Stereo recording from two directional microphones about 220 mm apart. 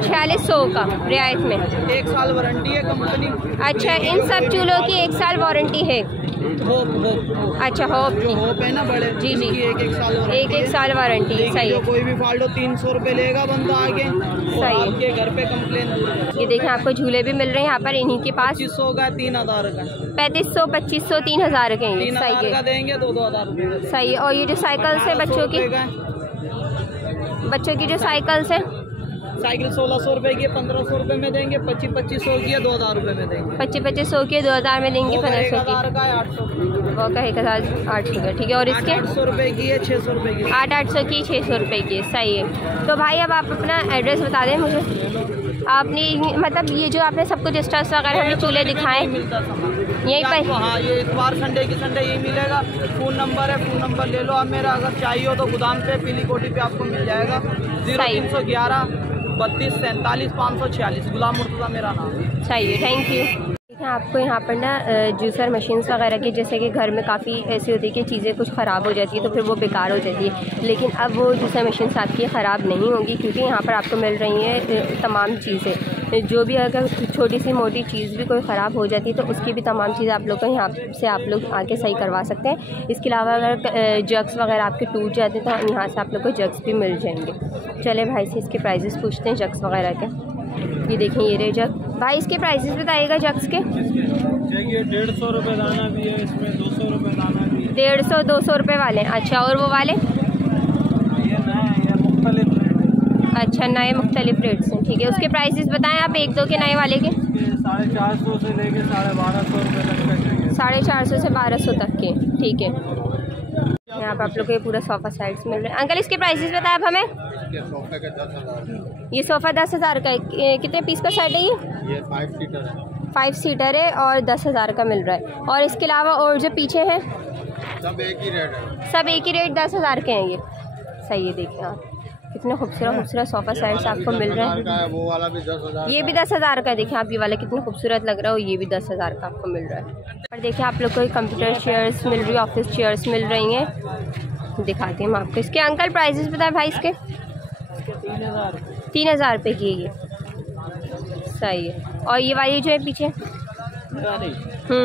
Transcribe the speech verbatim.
छियालीस सौ का रियायत में, एक साल वारंटी है कंपनी। अच्छा, इन सब चूल्हों की एक साल वारंटी है। Hope, hope. अच्छा, होप होप है ना बड़े जी जी, एक एक साल एक एक साल वारंटी। सही है। कोई भी फाल्ट हो तीन सौ रुपये लेगा बंदा आगे। सही है। आपके घर पे कंप्लेन। ये देखें, आपको झूले भी मिल रहे हैं यहाँ पर इन्हीं के पास। पच्चीस सौ का, तीन हजार का, पैंतीस सौ, पच्चीस सौ, तीन हजार के। सही है, देंगे दो दो हजार। सही है। और ये जो साइकिल से बच्चों की बच्चों की जो साइकिल्स है, साइकिल सोलह सौ रुपए की, पंद्रह सौ रुपए में देंगे। पच्चीस पच्चीस सौ की है, दो हजार रुपए में देंगे। पच्चीस पच्चीस सौ की दो हजार में देंगे। पंद्रह सौ की, आठ सौ वो का एक हजार आठ सौ का। ठीक है। और इसके आठ सौ रुपए की है, छः सौ रुपए की, आठ आठ सौ की, छः सौ रुपए की। सही है। तो भाई अब आप अपना एड्रेस बता दें मुझे। आपने मतलब ये जो आपने सब कुछ स्टफ्स वगैरह हमें चूल्हे दिखाएं यहीं पर। हाँ, ये इतवार संडे की संडे यही मिलेगा। फ़ोन नंबर है, फ़ोन नंबर ले लो आप मेरा। अगर चाहिए हो तो गोदाम पे पीली कोठी पे आपको मिल जाएगा। जीरो तीन सौ ग्यारह बत्तीस सैंतालीस पाँच सौ छियालीस, गुलाम मुर्तज़ा मेरा नाम है। चाहिए। Thank you. आपको यहाँ पर ना जूसर मशीन्स वगैरह की, जैसे कि घर में काफ़ी ऐसी होती है कि चीज़ें कुछ ख़राब हो जाती है तो फिर वो बेकार हो जाती है, लेकिन अब वो जूसर मशीन्स आपकी ख़राब नहीं होगी, क्योंकि यहाँ पर आपको मिल रही हैं तमाम चीज़ें। जो भी अगर छोटी सी मोटी चीज़ भी कोई ख़राब हो जाती है तो उसकी भी तमाम चीज़ें आप लोग को यहाँ से आप लोग आके सही करवा सकते हैं। इसके अलावा अगर जग्स वगैरह आपके टूट जाते हैं तो यहाँ से आप लोग को जग्स भी मिल जाएंगे। चले भाई से इसके प्राइजेस पूछते हैं जग्स वगैरह के। ये देखें, ये रहे जग। भाई इसके प्राइसेस बताइएगा जग्स के। डेढ़ सौ रुपये दाना भी है इसमें, दो सौ रुपये दाना भी है। डेढ़ सौ दो सौ रुपये वाले। अच्छा, और वो वाले ये नए मुख्तलिफ रेट। अच्छा, नए मुख्तलिफ रेट्स हैं। ठीक है। उसके प्राइसेस बताएं आप एक दो के नए वाले के। साढ़े चार सौ से लेके साढ़े बारह सौ रुपये तक। साढ़े चार सौ से बारह सौ तक के। ठीक है। यहाँ पर आप लोग को ये पूरा सोफ़ा सेट्स मिल रहे हैं। अंकल इसके प्राइसेस बताएं आप हमें। ये सोफ़ा दस हज़ार का है। कितने पीस का सेट है ये? ये फाइव सीटर है। फाइव सीटर है और दस हज़ार का मिल रहा है। और इसके अलावा और जो पीछे हैं सब एक ही रेट है। सब एक ही रेट, दस हज़ार के हैं ये। सही है। देखिए आप कितने खूबसूरत खूबसूरत सोफ़ा सेट्स आपको मिल रहे हैं। वो वाला भी दस हज़ार, ये भी दस हज़ार का। देखिए आप ये वाला कितना खूबसूरत लग रहा है, ये भी दस हज़ार का आपको मिल रहा है। और देखिए आप लोग को कंप्यूटर चेयर्स मिल रही है, ऑफिस चेयर्स मिल रही हैं। दिखाती हूँ आपको। इसके अंकल प्राइजेस बताएं भाई। इसके तीन हज़ार तीन हज़ार रुपये की ये। सही है। और ये वाली जो है पीछे,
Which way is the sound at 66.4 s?
10° left (ahead or behind).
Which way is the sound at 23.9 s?
15° left (ahead or behind).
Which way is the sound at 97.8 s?
10° left (ahead or behind).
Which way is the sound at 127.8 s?
45° right (ahead or behind).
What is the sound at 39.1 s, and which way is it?
Speech, 45° left (ahead or behind).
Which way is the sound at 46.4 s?
15° right (ahead or behind).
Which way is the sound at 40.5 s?
Centre (ahead or behind).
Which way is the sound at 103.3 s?
Centre (ahead or behind).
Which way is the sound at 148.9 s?
Centre (ahead or behind).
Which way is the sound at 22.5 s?
45° left (ahead or behind).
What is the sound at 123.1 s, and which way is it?
A woman's voice, 15° left (ahead or behind).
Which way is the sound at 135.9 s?
10° left (ahead or behind).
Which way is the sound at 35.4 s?
35° left (ahead or behind).